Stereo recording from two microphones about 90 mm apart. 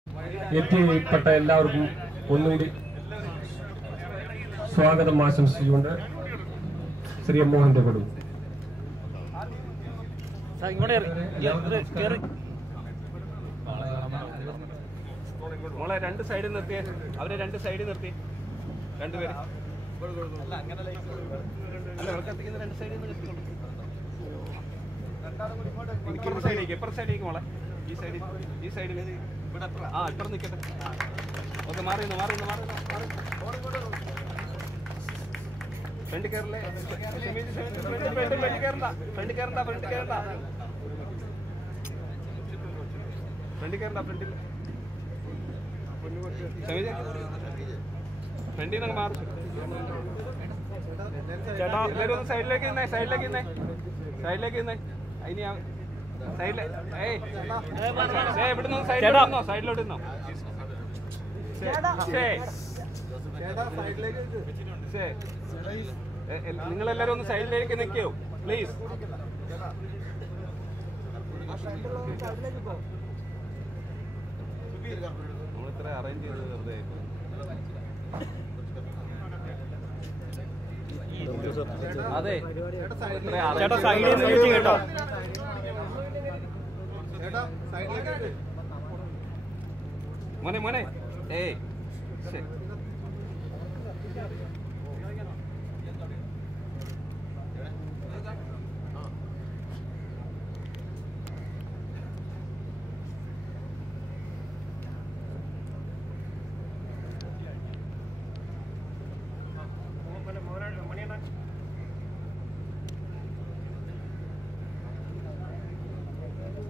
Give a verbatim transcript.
എത്തിപ്പെട്ട എല്ലാവർക്കും ഒന്നുകൂടി സ്വാഗതം ആശംസിച്ചുകൊണ്ട് ശ്രീ എം മോഹന്റെ കൊടുക്കും. രണ്ട് സൈഡിൽ നിർത്തിയ അവരെ രണ്ട് സൈഡിൽ നിർത്തി രണ്ടുപേര് കത്തിക്കുന്ന രണ്ട് സൈഡിൽ നിന്ന് നിർത്തിക്കൊള്ളു. ഇപ്പുറത്തെ സൈഡിലേക്ക് ഇപ്പുറത്തെ സൈഡിലേക്ക് മോളെ ഈ സൈഡിൽ ഈ സൈഡിൽ ആ ഇപ്പുറം നിൽക്കട്ടെ. Okay മാറിയുന്നു മാറിയുന്നു മാറിയുന്നു front കയറില്ലേ front കയറണ്ട front കയറണ്ട front കയറണ്ട front കയറണ്ട ഫ്രണ്ടിൽ ഫ്രണ്ടിൽ നിന്ന് മാറും ചേട്ടാ. എല്ലാവരും ഒന്ന് സൈഡിലേക്ക് നിന്നേ സൈഡിലേക്ക് നിന്നേ സൈഡിലേക്ക് നിന്നേ അതിന് സൈഡിലെ ഏയ് ഇവിടുന്ന് സൈഡിലോട്ട് നിന്നോ സൈഡിലോട്ട് നിന്നോ നിങ്ങളെല്ലാരും ഒന്ന് സൈഡിലേക്ക് നിൽക്കോ പ്ലീസ്. നമ്മളിത്ര അറേഞ്ച് ചെയ്തത് വെറുതെ അതെ ചേട്ടാ സൈഡിൽ നിന്ന് കേട്ടോ മോനെ മോനെ ഏയ്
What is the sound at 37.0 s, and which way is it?
Speech, 40° left (ahead or behind).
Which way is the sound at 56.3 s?
30° right (ahead or behind).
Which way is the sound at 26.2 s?
5° left (ahead or behind).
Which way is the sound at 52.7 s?
30° right (ahead or behind).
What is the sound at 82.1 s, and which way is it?
Speech, 15° right (ahead or behind).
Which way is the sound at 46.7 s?
15° right (ahead or behind).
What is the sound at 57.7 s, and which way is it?
Speech, 35° right (ahead or behind).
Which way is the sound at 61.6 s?
35° right (ahead or behind).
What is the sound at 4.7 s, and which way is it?
Speech, 30° right (ahead or behind).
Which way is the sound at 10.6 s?
35° right (ahead or behind).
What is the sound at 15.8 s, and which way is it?
Speech, 20° right (ahead or behind).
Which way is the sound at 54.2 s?
15° left (ahead or behind).